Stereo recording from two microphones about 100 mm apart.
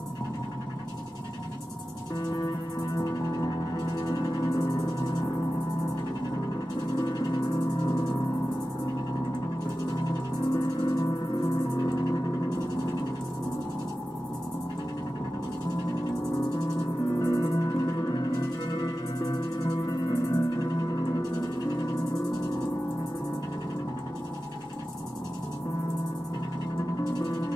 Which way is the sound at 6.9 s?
45° left (ahead or behind).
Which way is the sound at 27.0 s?
45° left (ahead or behind).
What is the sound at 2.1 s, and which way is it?
Music, 45° left (ahead or behind).